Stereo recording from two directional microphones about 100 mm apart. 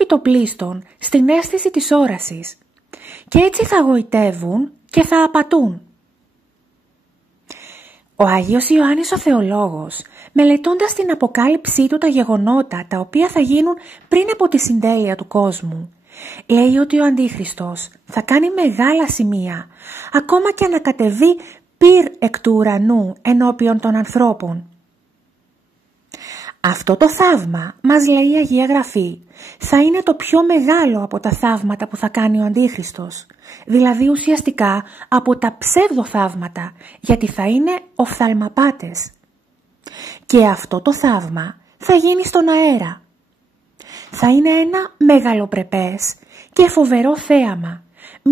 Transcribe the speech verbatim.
επιτοπλίστων στην αίσθηση της όρασης και έτσι θα γοητεύουν και θα απατούν. Ο Άγιος Ιωάννης ο Θεολόγος, μελετώντας την αποκάλυψή του τα γεγονότα τα οποία θα γίνουν πριν από τη συντέλεια του κόσμου, λέει ότι ο Αντίχριστος θα κάνει μεγάλα σημεία, ακόμα και ανακατεβεί πυρ εκ του ουρανού ενώπιον των ανθρώπων. Αυτό το θαύμα, μας λέει η Αγία Γραφή, θα είναι το πιο μεγάλο από τα θαύματα που θα κάνει ο Αντίχριστος, δηλαδή ουσιαστικά από τα ψεύδοθαύματα, γιατί θα είναι οφθαλμαπάτες. Και αυτό το θαύμα θα γίνει στον αέρα. Θα είναι ένα μεγαλοπρεπές και φοβερό θέαμα,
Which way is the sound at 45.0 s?
20° right (ahead or behind).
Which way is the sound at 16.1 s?
25° right (ahead or behind).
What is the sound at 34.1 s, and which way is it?
A woman's voice, 15° right (ahead or behind).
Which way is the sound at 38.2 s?
40° right (ahead or behind).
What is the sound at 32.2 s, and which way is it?
A woman's voice, 25° right (ahead or behind).